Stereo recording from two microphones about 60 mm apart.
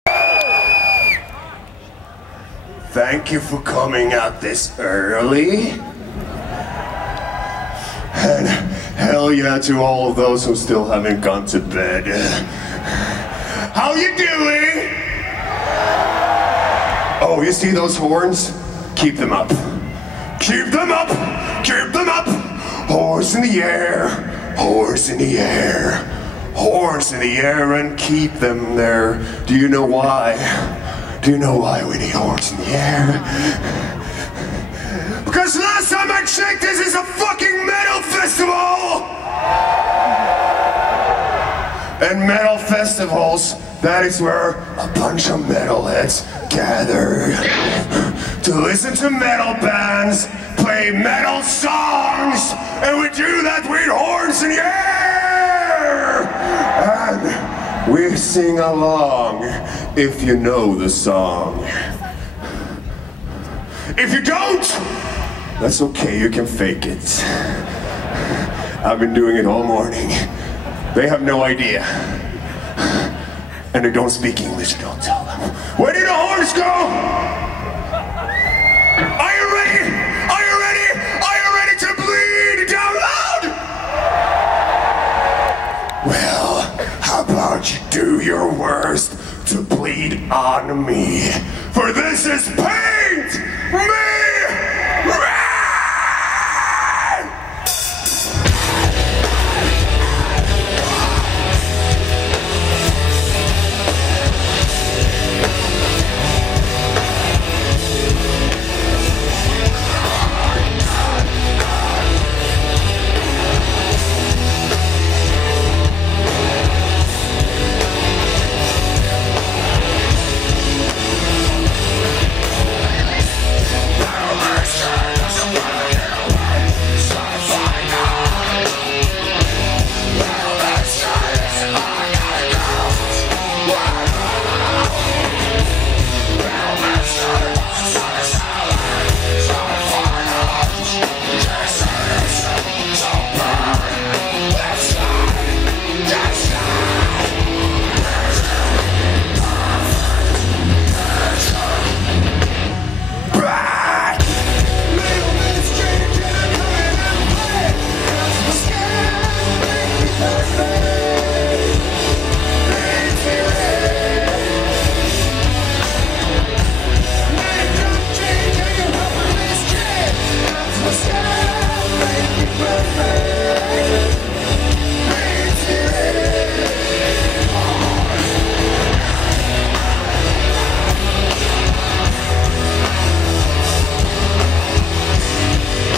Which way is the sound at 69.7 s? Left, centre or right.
Centre.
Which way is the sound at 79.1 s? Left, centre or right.
Centre.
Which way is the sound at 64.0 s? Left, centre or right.
Centre.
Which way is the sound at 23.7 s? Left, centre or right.
Centre.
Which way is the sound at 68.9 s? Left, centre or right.
Centre.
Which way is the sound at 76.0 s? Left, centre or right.
Centre.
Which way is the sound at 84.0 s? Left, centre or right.
Centre.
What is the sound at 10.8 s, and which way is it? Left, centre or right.
Speech, centre.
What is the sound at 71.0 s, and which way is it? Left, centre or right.
Speech, centre.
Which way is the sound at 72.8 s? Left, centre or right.
Centre.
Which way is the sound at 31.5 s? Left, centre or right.
Centre.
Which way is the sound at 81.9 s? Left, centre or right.
Centre.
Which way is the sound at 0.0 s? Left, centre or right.
Right.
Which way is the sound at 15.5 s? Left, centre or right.
Centre.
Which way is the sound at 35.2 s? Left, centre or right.
Centre.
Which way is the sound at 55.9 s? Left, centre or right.
Centre.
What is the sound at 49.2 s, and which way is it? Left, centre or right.
Speech, centre.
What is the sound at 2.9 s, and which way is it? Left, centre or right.
Speech, centre.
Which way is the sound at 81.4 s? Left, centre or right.
Centre.